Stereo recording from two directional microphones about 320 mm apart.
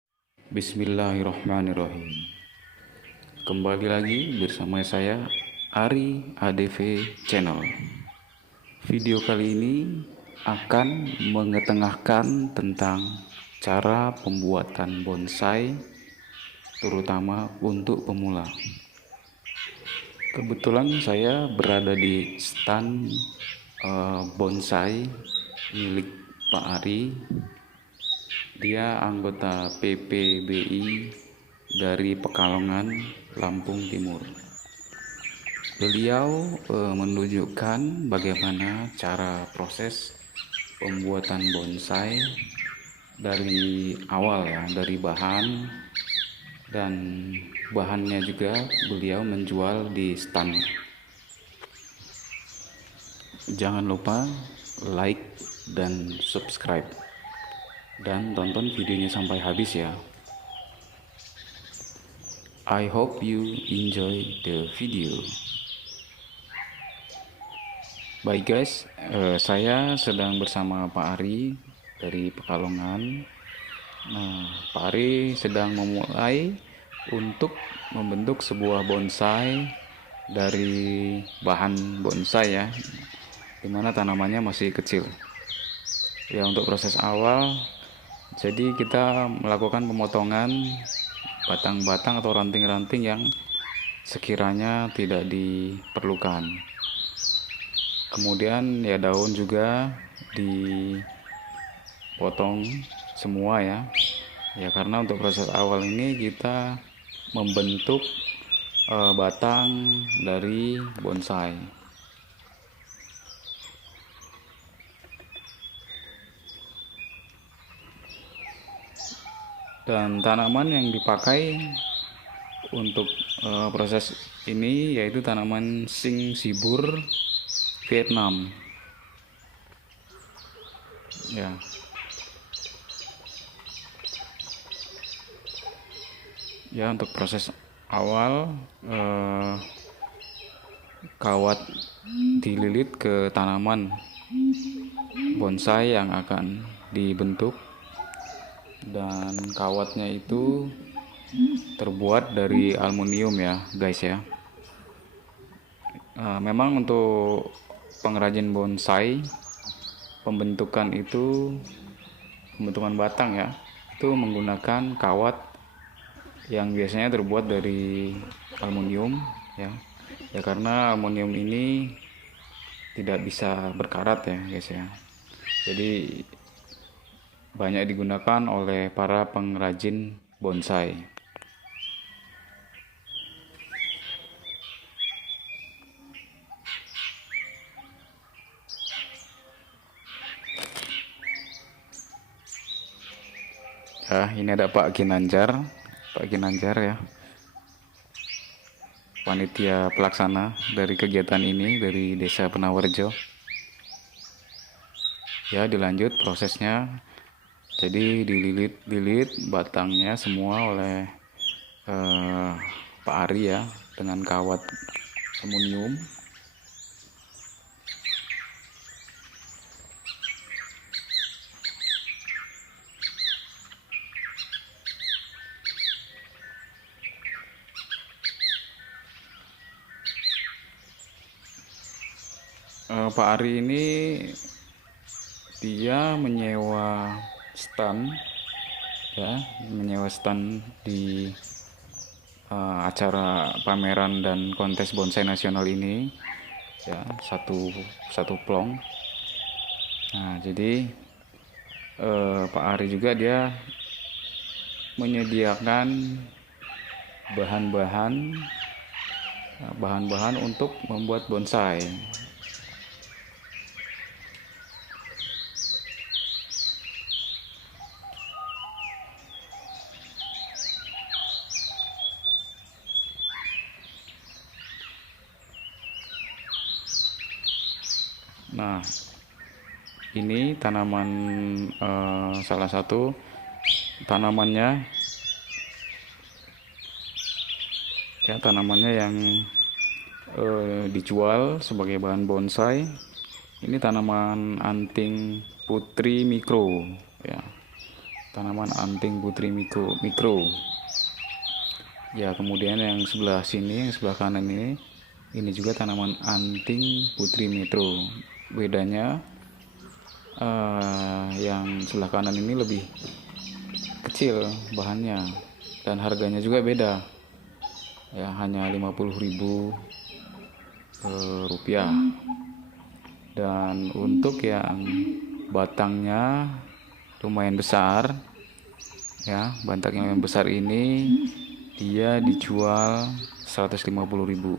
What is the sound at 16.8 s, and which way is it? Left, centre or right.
Speech, right.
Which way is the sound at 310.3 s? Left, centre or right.
Right.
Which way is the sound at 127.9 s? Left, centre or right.
Right.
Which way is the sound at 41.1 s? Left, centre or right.
Right.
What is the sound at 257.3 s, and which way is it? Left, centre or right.
Speech, right.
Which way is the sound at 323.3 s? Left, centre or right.
Right.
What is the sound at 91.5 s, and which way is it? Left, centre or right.
Speech, right.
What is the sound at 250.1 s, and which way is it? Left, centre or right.
Speech, right.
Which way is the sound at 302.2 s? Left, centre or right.
Right.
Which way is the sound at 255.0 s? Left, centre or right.
Right.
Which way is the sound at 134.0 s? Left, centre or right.
Right.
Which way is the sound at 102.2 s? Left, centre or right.
Right.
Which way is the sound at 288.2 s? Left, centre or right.
Right.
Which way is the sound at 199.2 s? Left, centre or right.
Right.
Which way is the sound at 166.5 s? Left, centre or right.
Right.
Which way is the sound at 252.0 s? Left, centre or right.
Right.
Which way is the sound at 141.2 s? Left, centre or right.
Right.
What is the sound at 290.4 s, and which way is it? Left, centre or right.
Speech, right.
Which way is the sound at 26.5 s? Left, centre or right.
Right.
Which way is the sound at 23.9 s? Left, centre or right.
Right.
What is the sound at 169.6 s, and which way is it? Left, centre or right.
Speech, right.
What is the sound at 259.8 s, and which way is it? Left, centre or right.
Speech, right.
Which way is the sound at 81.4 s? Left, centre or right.
Right.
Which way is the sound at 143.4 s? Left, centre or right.
Right.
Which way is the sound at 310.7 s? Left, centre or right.
Right.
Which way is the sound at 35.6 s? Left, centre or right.
Right.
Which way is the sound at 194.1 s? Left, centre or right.
Right.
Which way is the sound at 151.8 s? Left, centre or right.
Right.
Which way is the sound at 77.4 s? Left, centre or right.
Right.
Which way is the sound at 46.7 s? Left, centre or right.
Right.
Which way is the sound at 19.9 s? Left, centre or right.
Right.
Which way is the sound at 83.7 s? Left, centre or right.
Right.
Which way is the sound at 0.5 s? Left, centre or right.
Right.